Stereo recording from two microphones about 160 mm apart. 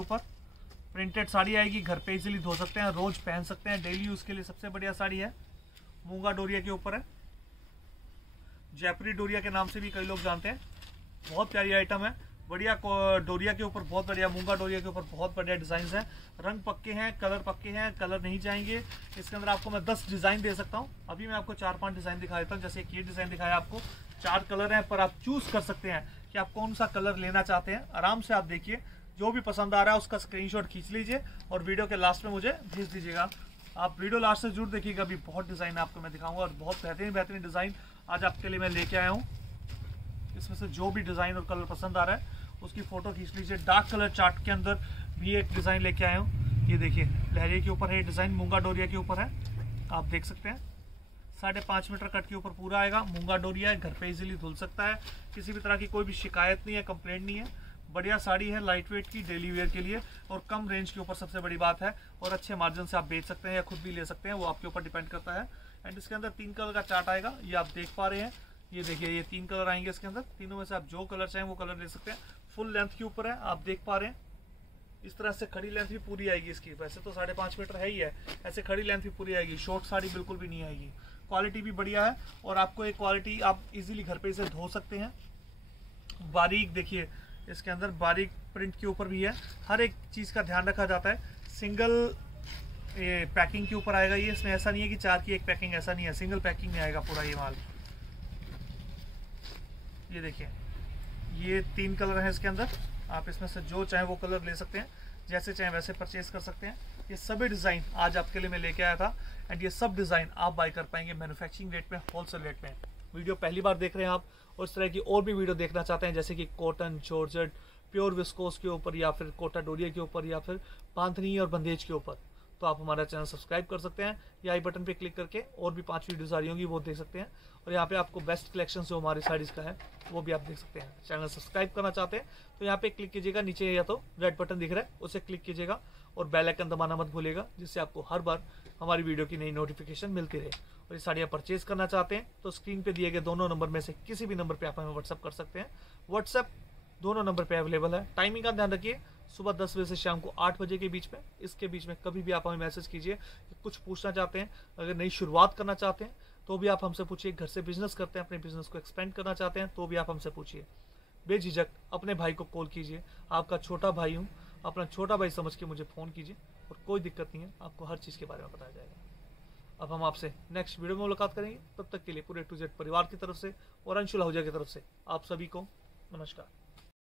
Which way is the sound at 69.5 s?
5° left (ahead or behind).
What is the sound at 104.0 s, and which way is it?
Speech, 15° left (ahead or behind).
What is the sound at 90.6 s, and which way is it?
Speech, 20° left (ahead or behind).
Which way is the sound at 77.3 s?
20° left (ahead or behind).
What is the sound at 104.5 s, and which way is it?
Speech, centre (ahead or behind).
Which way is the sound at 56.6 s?
Centre (ahead or behind).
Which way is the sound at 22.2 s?
Centre (ahead or behind).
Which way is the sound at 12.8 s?
20° left (ahead or behind).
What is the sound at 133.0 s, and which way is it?
A man's voice, centre (ahead or behind).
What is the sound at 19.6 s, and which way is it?
Speech, centre (ahead or behind).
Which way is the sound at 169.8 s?
Centre (ahead or behind).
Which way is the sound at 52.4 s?
Centre (ahead or behind).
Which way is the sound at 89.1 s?
20° left (ahead or behind).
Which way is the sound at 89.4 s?
Centre (ahead or behind).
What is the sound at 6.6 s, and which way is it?
Speech, 20° left (ahead or behind).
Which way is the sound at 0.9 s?
Centre (ahead or behind).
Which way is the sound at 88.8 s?
Centre (ahead or behind).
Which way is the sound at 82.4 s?
25° left (ahead or behind).